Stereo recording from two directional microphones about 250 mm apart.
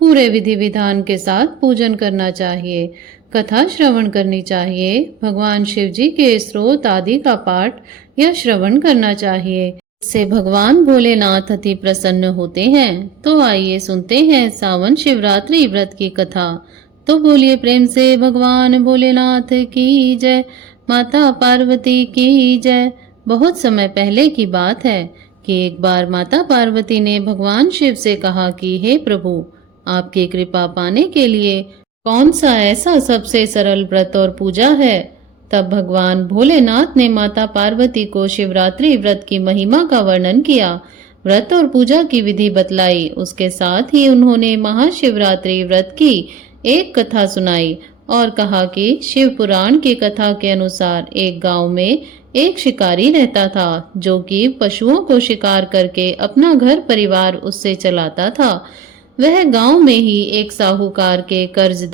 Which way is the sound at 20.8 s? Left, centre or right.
Right.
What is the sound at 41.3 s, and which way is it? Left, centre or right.
A woman's voice, right.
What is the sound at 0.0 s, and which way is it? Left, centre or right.
A woman's voice, right.